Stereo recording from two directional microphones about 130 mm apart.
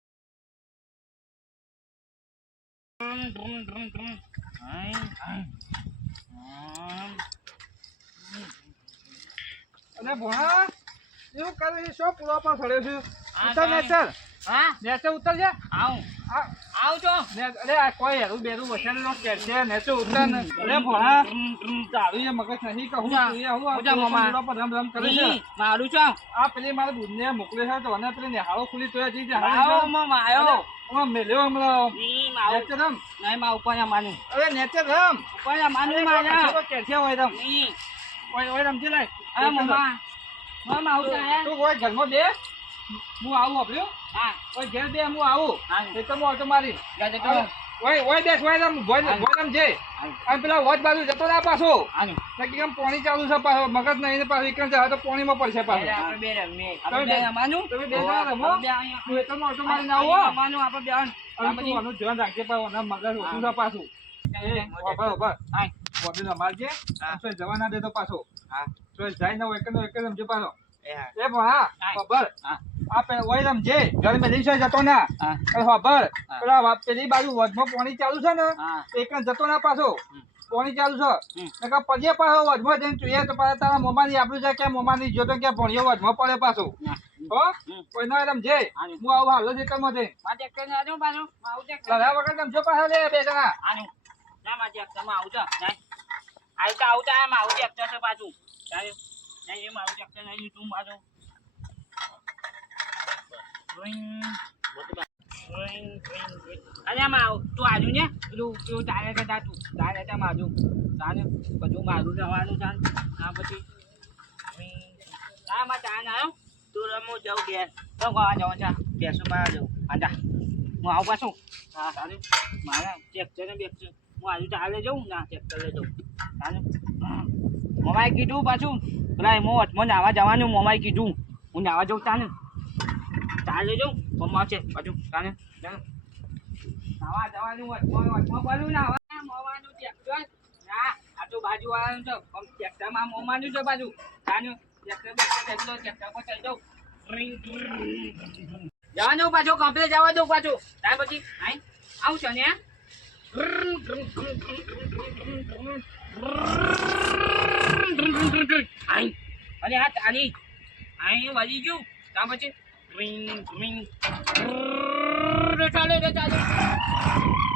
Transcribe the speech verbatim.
Drum drum drum. Ay ay. અરે ભોણા એવું કરે શો પુલા પર ફળ્યો છે ઉતર નેચર હા નેચર ઉતર જા આવ આવ જો અરે આ કોઈ હેરું બેરું વસન નો કે છે નેચર ઉતર ને અરે ભોણા તારું એ મગજ નહીં કહું તું એ હું આ પુલા પર રમ રમ કરે છે મારું છો આ પેલી મારા દૂધને મોકલે છે તો અને પેલી નેહાળો ખુલી તો જી જા આવ મમ્મા આયો ઓ મેલ્યો હમણાં ઈ નેચર રમ નહીં માં ઉપર માનું અરે નેચર રમ ઉપર માનું માં કે છે હોય રમ ઈ ઓય ઓય રમજી લાય આ મમ્મા મમ્મા આવ જા તું કોઈ ઘરમાં બે હું આવું આપણ્યો હા ઓય ઘેર બે હું આવું એ તો ઓટો મારી જા જા ઓય ઓય બેસ ઓય રમ બોય બોય રમ જે આ પેલા વોચ બાજુ જતો ના પાછો નકી કેમ પાણી ચાલુ છે પાછો મગજ નહીં ને પાછો એકન જાય તો પાણીમાં પડશે પાછો આપણે બે રમે આપણે બે માનું તમે બે જા રમો તું એ તો ઓટો મારી ના આવો માનું આપણે બે આપણે આનું ધ્યાન રાખજે પાછો ના મગજ ઓછું છે પાછું એ બાબા બાબા હા બોબીનો મારજે તો જવા ના દે તો પાછો હા તો જાય ના એકનો એક રમજે પાછો એ હા એ ભા ખબર હા આપે ઓય રમજે ઘર મે લઈ જતો ના ખબર પેલા પેલી બાજુ વજમાં પાણી ચાલુ છે ને એકન જતો ના પાછો પાણી ચાલુ છે નકા પજે પાછો વજમાં જઈને તું તો પાછા તારા મોમાની આપણું જાય કે મોમાની જોતો કે ભણ્યો વજમાં પડે પાછો હો કોઈ ના રમજે હું આવું હાલો જ એકમાં જઈ માં ચેક કરીને આજો પાછો આવું ચેક લડા વગર રમજો પાછો લે બે જણા આનું ના માં ચેક તમે આવું છો નહીં આવતા આવતા આમ આવું ચેક છે પાછું ચાલ નહીં એમ આવું ચેક છે નહીં તું પાછો અરે માં તું આજુ ને પેલું તું તારે કરતા તું તારે ત્યાં માજુ તારે બધું મારું જવાનું ચાલ આ પછી હા માં ચાલ આવ્યો તું રમો જાઉં ઘેર તો ખાવા જવું છે બેસું પાવા જવું આજા હું આવું પાછું હા તારે મારા ચેક ને બેક છે હું આજુ ચાલે જવું ના ચેક કરી જવું તારે મોમાઈ કીધું પાછું પેલા એમ વચમાં નાવા જવાનું મોમાઈ કીધું હું નાવા જવું તાને ચાલે જાઉં મમ્મા છે પાછું તાને નાવા જવાનું વચમાં વચમાં બોલું નાવા મોવાનું ચેક ના આજુબાજુ વાળાનું છે પણ ચેકમાં મોમાનું છે બાજુ તાને ચેક ચેક ચેક પર ચાલી જાઉં જવા દઉં પાછું કમ્પ્લેટ જવા દઉં પાછું ત્યાર પછી આઈ આવું છે ને આઈ અને આ તાની આઈ વળી ગયું ત્યાર પછી ring ring ચાલે ચાલે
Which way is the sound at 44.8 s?
Centre (ahead or behind).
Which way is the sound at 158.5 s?
Centre (ahead or behind).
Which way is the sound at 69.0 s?
5° right (ahead or behind).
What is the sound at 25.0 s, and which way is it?
Speech, 5° right (ahead or behind).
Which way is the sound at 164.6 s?
25° right (ahead or behind).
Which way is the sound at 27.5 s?
Centre (ahead or behind).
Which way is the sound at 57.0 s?
30° right (ahead or behind).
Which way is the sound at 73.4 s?
20° right (ahead or behind).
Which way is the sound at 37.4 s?
75° right (ahead or behind).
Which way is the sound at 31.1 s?
Centre (ahead or behind).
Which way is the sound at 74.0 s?
10° right (ahead or behind).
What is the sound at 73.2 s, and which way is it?
Speech, 5° right (ahead or behind).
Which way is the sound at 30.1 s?
25° right (ahead or behind).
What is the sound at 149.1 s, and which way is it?
A man's voice, 20° right (ahead or behind).